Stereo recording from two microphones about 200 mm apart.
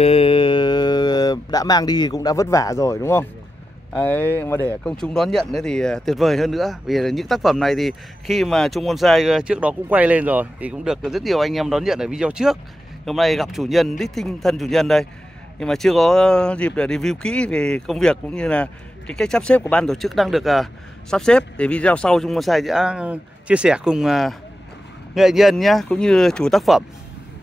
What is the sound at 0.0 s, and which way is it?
Speech, 30° left (ahead or behind).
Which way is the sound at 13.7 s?
Centre (ahead or behind).